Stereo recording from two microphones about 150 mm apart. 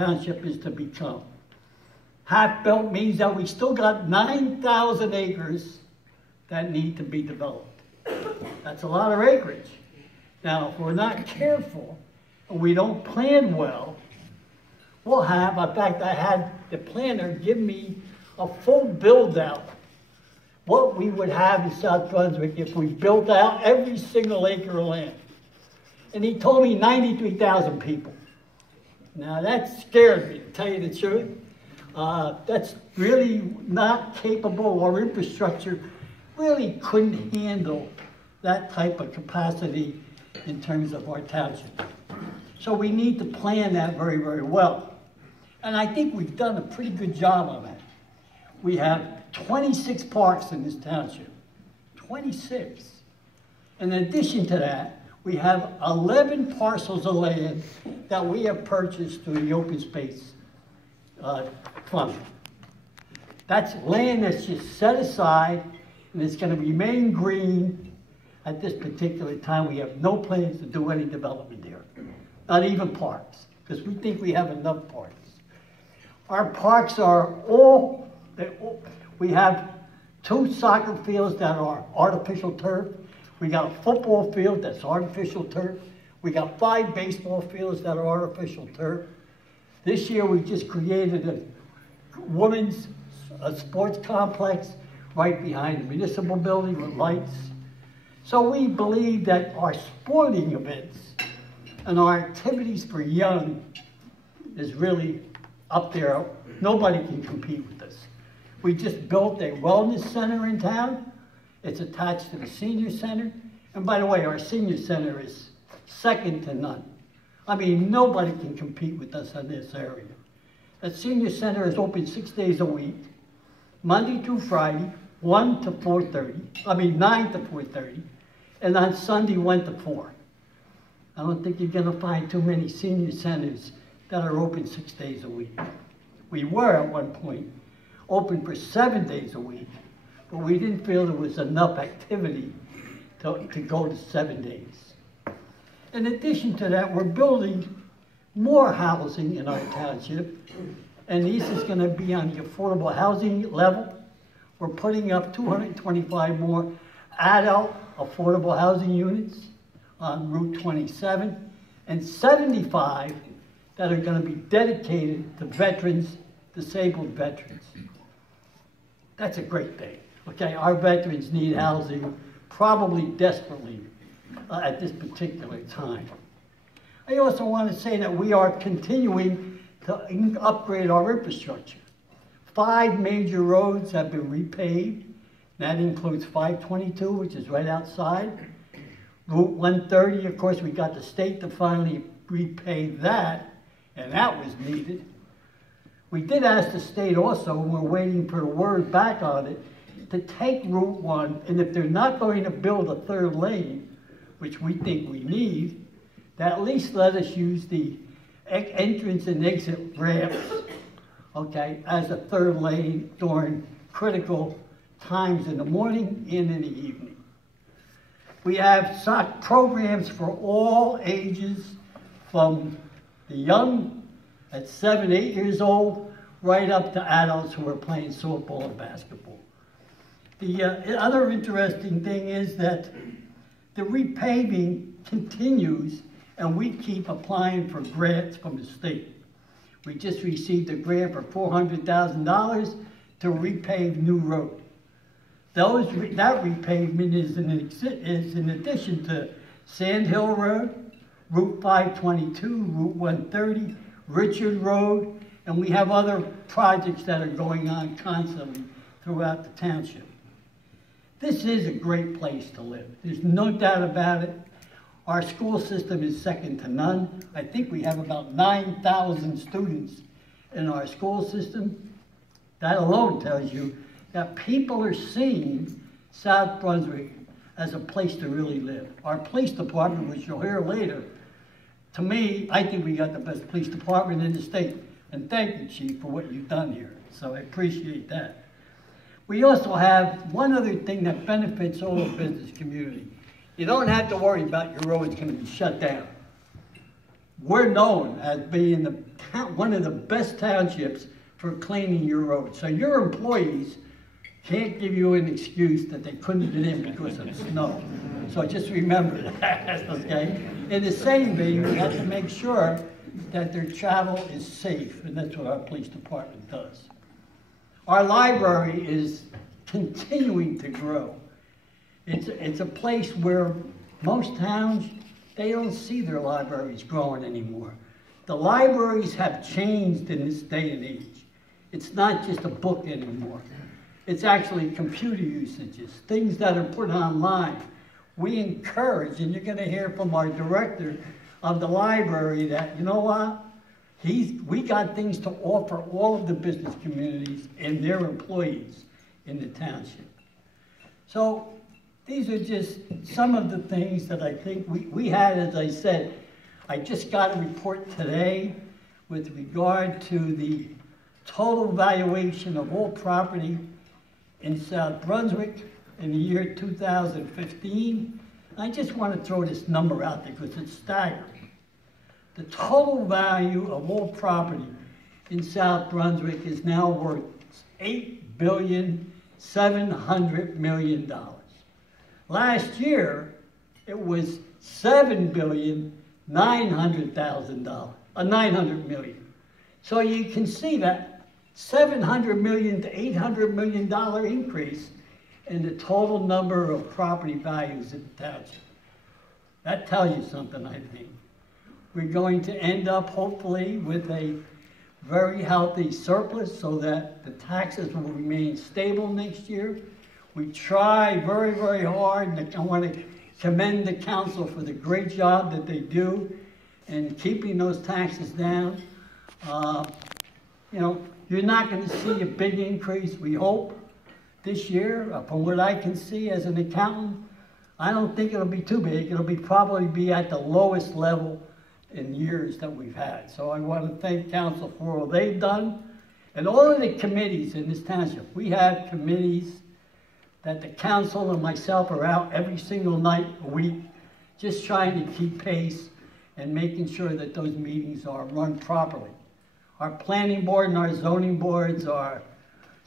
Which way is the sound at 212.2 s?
5° left (ahead or behind).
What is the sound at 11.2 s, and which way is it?
A man's voice, centre (ahead or behind).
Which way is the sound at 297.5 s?
Centre (ahead or behind).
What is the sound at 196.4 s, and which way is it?
A man's voice, 5° left (ahead or behind).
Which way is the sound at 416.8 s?
Centre (ahead or behind).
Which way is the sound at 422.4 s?
5° left (ahead or behind).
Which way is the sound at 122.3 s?
25° left (ahead or behind).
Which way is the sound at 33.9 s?
20° left (ahead or behind).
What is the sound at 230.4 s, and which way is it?
Speech, 5° left (ahead or behind).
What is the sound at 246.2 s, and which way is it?
A man's voice, 25° left (ahead or behind).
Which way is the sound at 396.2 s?
Centre (ahead or behind).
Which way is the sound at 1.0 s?
15° left (ahead or behind).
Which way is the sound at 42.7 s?
20° left (ahead or behind).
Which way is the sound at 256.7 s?
25° left (ahead or behind).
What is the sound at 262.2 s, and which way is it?
A man's voice, 5° left (ahead or behind).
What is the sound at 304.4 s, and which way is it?
A man's voice, centre (ahead or behind).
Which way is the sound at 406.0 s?
20° left (ahead or behind).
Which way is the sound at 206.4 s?
20° left (ahead or behind).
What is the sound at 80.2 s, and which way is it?
A man's voice, 5° left (ahead or behind).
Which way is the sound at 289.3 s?
5° left (ahead or behind).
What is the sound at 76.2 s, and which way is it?
A man's voice, 5° left (ahead or behind).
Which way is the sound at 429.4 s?
5° left (ahead or behind).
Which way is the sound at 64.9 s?
25° left (ahead or behind).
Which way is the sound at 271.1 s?
25° left (ahead or behind).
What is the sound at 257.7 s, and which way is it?
A man's voice, 5° left (ahead or behind).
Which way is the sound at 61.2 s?
Centre (ahead or behind).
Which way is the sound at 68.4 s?
5° left (ahead or behind).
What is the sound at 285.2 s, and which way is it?
A man's voice, centre (ahead or behind).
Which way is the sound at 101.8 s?
5° left (ahead or behind).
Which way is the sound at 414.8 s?
20° left (ahead or behind).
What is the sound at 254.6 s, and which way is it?
A man's voice, 5° left (ahead or behind).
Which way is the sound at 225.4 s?
5° left (ahead or behind).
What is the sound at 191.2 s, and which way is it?
Speech, 5° left (ahead or behind).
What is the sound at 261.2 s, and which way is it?
A man's voice, 5° left (ahead or behind).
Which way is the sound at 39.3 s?
5° left (ahead or behind).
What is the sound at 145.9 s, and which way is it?
Speech, 5° left (ahead or behind).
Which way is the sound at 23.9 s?
Centre (ahead or behind).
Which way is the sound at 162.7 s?
20° left (ahead or behind).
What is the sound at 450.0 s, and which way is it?
A man's voice, 25° left (ahead or behind).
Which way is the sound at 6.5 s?
Centre (ahead or behind).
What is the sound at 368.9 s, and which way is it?
A man's voice, 20° left (ahead or behind).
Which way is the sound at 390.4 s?
Centre (ahead or behind).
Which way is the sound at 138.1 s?
5° left (ahead or behind).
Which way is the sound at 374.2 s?
20° left (ahead or behind).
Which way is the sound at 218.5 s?
25° left (ahead or behind).